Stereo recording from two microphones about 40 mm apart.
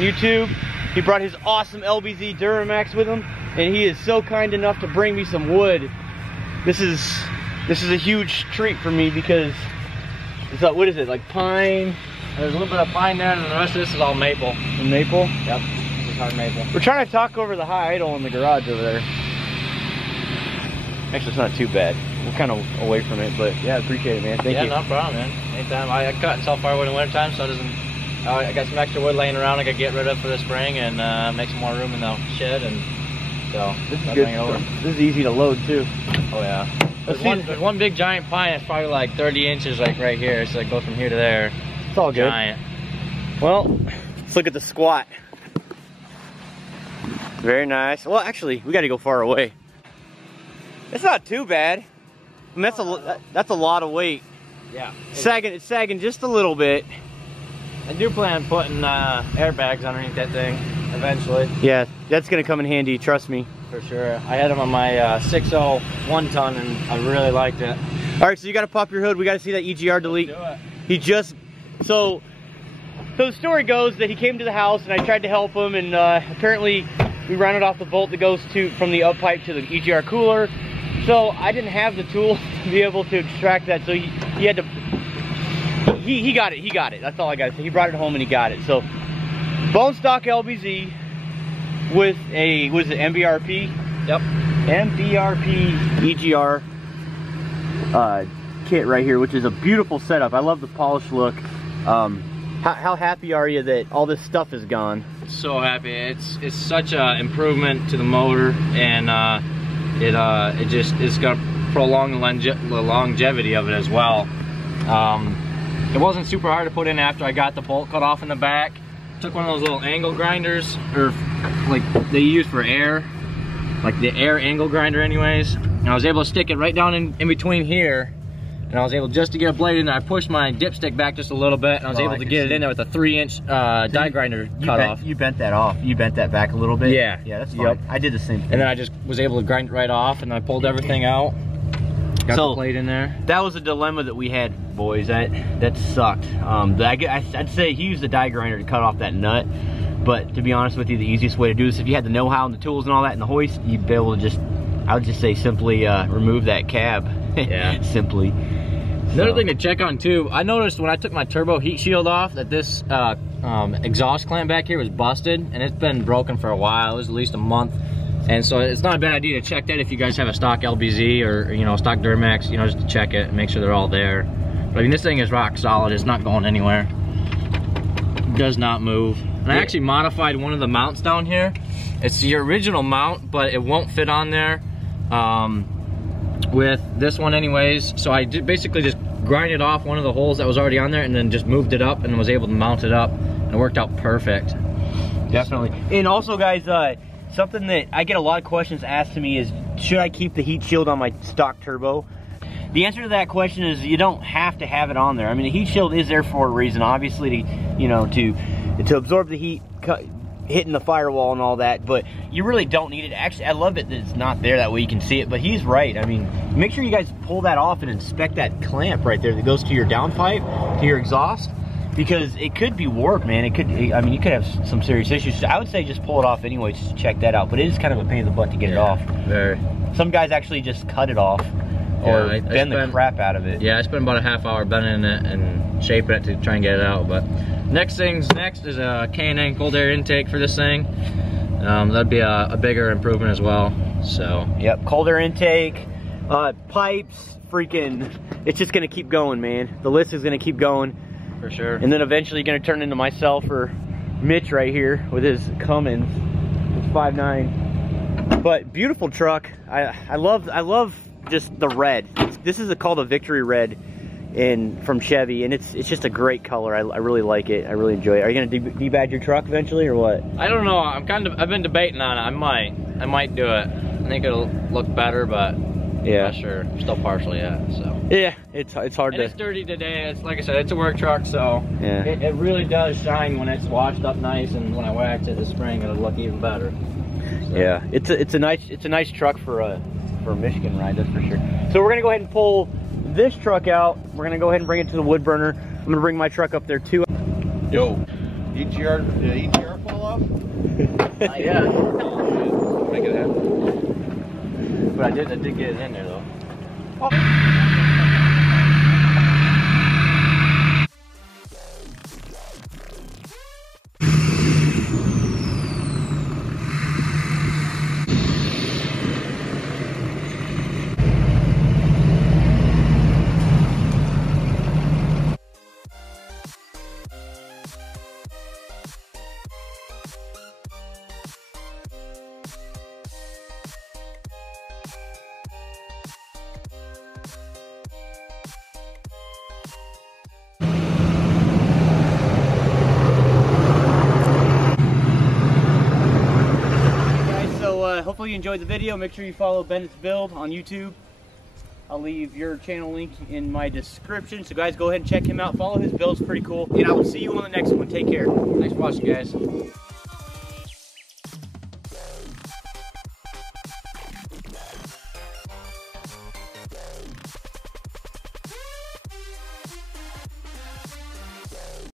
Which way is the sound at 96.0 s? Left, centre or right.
Left.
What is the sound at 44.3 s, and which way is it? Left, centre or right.
Speech, left.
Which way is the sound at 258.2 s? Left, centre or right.
Left.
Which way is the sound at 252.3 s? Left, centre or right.
Centre.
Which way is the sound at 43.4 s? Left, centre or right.
Right.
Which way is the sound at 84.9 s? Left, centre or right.
Left.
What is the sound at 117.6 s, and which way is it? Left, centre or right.
Speech, left.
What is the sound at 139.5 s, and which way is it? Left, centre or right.
Speech, centre.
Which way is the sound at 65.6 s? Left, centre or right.
Left.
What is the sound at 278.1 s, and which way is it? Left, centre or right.
Speech, left.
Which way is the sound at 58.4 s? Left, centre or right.
Left.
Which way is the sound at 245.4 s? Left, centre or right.
Left.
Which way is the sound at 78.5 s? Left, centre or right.
Left.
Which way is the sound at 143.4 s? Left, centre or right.
Centre.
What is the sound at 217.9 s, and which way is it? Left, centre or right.
Speech, centre.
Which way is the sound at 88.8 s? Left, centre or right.
Left.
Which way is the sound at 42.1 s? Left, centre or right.
Centre.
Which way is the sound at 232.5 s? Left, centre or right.
Centre.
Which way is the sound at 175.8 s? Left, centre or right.
Centre.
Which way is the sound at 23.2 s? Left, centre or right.
Left.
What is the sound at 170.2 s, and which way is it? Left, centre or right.
Speech, centre.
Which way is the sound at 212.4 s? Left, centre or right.
Centre.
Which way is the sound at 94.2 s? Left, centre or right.
Centre.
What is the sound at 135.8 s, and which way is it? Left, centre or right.
Speech, left.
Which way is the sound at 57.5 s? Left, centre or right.
Left.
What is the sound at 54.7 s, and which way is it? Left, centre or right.
Speech, left.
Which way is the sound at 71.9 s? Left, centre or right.
Left.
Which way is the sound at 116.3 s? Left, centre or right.
Centre.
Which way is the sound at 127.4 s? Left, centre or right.
Left.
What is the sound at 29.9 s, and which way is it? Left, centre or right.
Speech, left.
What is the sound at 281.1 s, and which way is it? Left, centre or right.
Speech, left.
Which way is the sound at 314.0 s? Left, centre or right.
Left.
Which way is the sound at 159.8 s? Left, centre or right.
Left.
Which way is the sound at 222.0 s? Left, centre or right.
Left.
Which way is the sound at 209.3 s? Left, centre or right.
Left.